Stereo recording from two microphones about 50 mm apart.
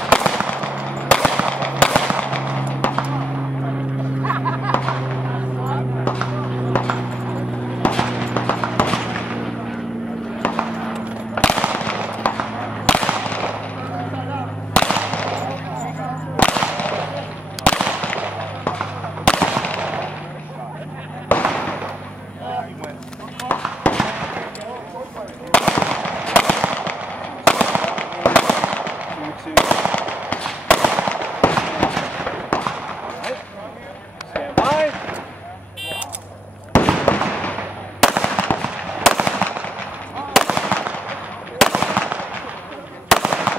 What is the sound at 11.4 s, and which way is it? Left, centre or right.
Fireworks, left.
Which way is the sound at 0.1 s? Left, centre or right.
Centre.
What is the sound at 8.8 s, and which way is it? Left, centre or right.
Fireworks, left.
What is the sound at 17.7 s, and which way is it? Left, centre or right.
Fireworks, left.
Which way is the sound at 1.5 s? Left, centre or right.
Left.